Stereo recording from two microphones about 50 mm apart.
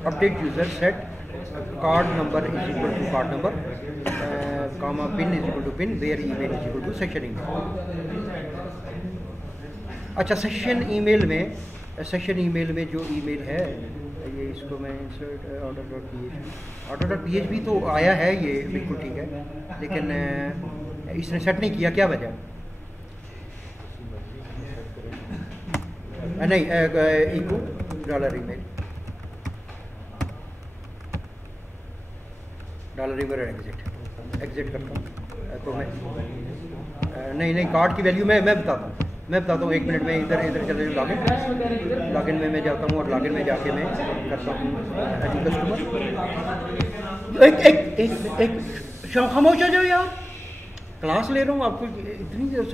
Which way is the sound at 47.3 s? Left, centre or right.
Centre.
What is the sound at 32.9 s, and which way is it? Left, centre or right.
A man's voice, centre.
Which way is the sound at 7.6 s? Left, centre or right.
Left.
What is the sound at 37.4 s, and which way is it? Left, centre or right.
A man's voice, centre.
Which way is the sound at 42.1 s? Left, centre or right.
Centre.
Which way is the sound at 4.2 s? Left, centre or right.
Centre.